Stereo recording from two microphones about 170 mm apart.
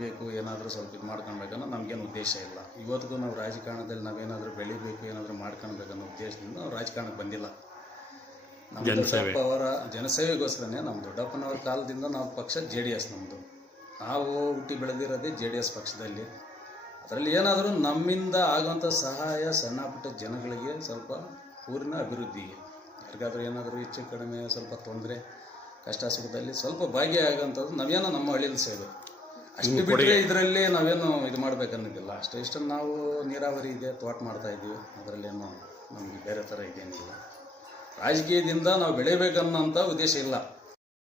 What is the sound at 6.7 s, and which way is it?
Speech, 10° left (ahead or behind).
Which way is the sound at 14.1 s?
10° left (ahead or behind).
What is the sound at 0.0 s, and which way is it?
Speech, 5° left (ahead or behind).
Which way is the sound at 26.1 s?
10° left (ahead or behind).